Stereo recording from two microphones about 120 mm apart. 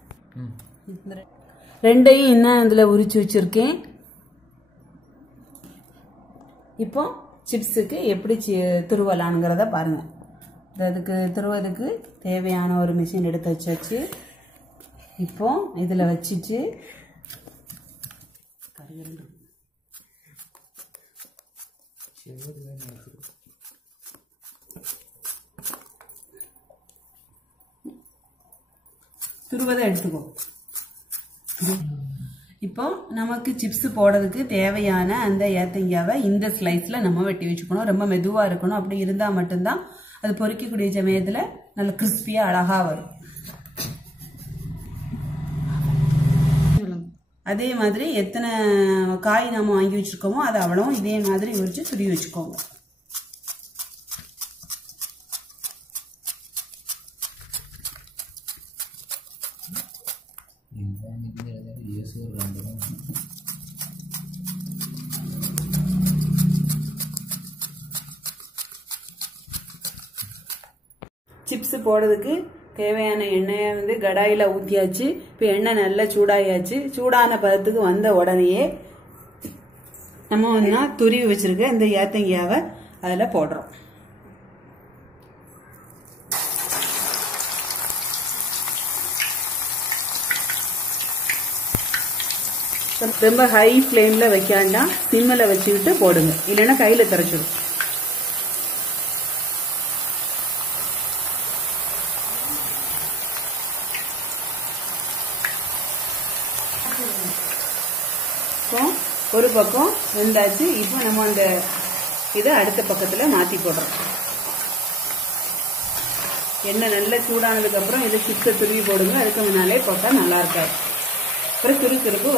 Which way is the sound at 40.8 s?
15° right (ahead or behind).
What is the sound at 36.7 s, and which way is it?
Speech, 10° right (ahead or behind).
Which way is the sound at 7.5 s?
45° left (ahead or behind).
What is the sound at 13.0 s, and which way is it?
Speech, centre (ahead or behind).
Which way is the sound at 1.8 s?
40° left (ahead or behind).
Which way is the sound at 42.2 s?
25° right (ahead or behind).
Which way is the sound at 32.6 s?
5° right (ahead or behind).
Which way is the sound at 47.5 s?
5° right (ahead or behind).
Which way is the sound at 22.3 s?
55° left (ahead or behind).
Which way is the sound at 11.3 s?
35° left (ahead or behind).